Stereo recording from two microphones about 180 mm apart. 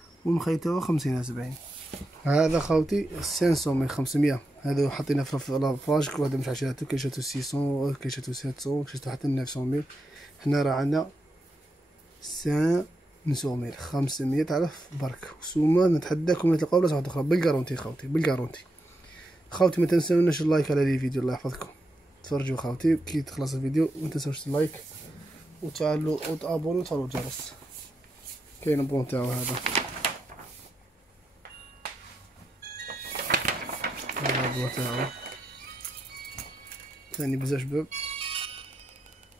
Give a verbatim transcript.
ومخيته خمسين سبعين. هذا خوتي خمسمية من خمسمية، هذا حطينا في لافاج، وهذا مش عشراتو كيشاتو ستمية كيشاتو سبعمية كيشاتو حتى تسعمية. حنا راه عندنا خمسمية خمسمية ألف برك. وسوما نتحداكم نتلقاو بلاصه اخرى بالكارونتي خوتي بالكارونتي. خوتي ما تنساوناش اللايك على لي فيديو، الله يحفظكم. تفرجوا خوتي كي تخلص الفيديو ما تنساوش اللايك وتفعلوا وتابونوا وتفعلوا الجرس. كاين البون تاعو هذا هذا البون تاعو ثاني بزاف شباب.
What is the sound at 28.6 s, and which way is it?
Speech, 15° left (ahead or behind).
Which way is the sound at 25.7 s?
5° left (ahead or behind).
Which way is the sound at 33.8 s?
55° right (ahead or behind).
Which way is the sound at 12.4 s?
5° left (ahead or behind).